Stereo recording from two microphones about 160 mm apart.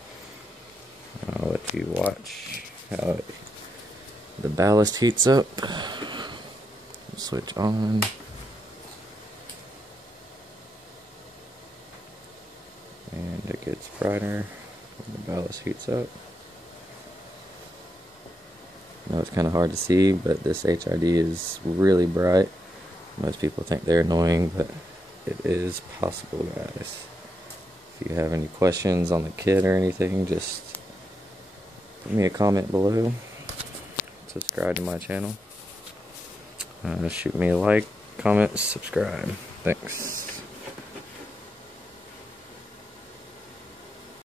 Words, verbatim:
I'll let you watch how it, the ballast heats up. Switch on. And it gets brighter when the ballast heats up. I know it's kind of hard to see, but this H I D is really bright. Most people think they're annoying, but it is possible, guys. If you have any questions on the kit or anything, just put me a comment below. Subscribe to my channel. Uh, shoot me a like, comment, subscribe. Thanks.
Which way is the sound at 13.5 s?
15° right (ahead or behind).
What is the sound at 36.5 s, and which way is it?
Speech, 5° right (ahead or behind).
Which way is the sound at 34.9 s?
10° right (ahead or behind).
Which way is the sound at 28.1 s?
20° right (ahead or behind).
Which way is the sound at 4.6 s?
20° right (ahead or behind).